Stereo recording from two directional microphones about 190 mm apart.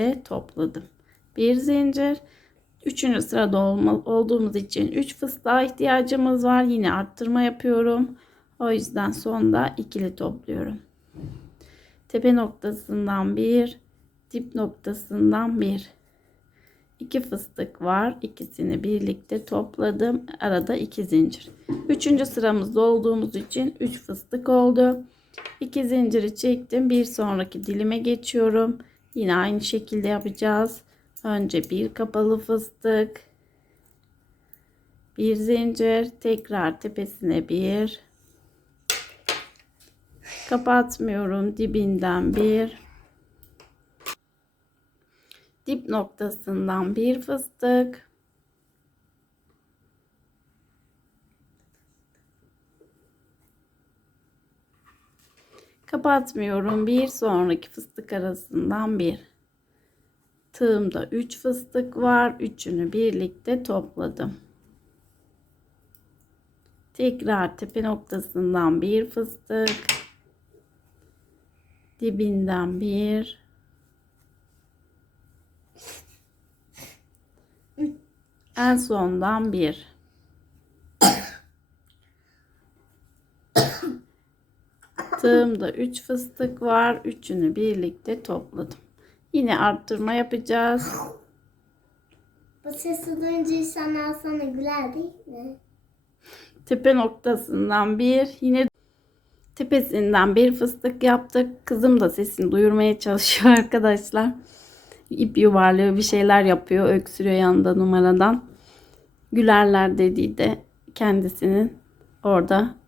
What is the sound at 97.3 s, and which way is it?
Speech, 15° right (ahead or behind).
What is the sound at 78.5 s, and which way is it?
Speech, 5° right (ahead or behind).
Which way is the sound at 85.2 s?
Centre (ahead or behind).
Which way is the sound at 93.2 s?
55° right (ahead or behind).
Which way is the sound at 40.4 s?
Centre (ahead or behind).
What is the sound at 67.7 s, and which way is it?
Speech, centre (ahead or behind).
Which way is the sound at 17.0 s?
Centre (ahead or behind).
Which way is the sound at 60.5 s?
Centre (ahead or behind).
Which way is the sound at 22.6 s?
Centre (ahead or behind).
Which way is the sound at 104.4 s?
15° left (ahead or behind).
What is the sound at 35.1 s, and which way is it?
A woman's voice, centre (ahead or behind).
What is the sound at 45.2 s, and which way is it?
A woman's voice, centre (ahead or behind).